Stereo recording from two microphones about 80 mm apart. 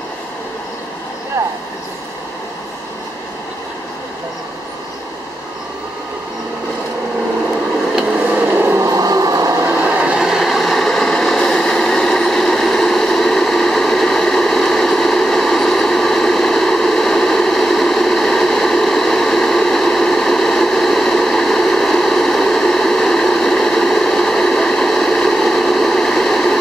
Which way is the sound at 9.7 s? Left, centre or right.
Centre.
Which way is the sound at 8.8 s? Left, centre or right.
Right.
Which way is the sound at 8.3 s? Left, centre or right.
Right.